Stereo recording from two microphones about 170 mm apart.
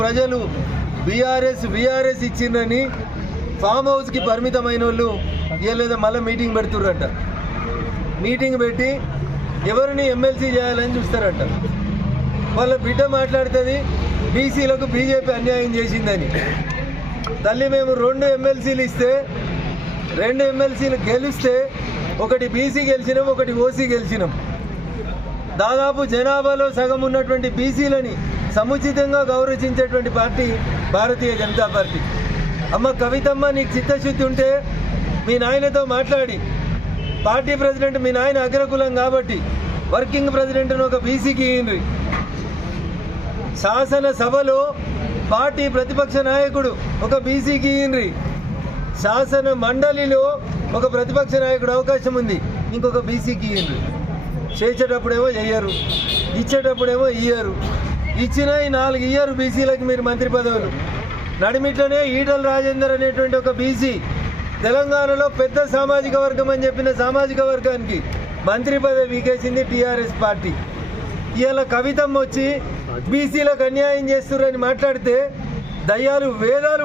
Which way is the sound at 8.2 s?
10° right (ahead or behind).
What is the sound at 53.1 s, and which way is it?
A woman's voice, 45° right (ahead or behind).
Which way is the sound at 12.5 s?
15° right (ahead or behind).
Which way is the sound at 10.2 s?
10° right (ahead or behind).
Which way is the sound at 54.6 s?
15° right (ahead or behind).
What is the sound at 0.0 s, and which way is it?
A man's voice, 30° right (ahead or behind).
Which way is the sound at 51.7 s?
15° right (ahead or behind).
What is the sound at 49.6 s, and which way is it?
A man's voice, 35° right (ahead or behind).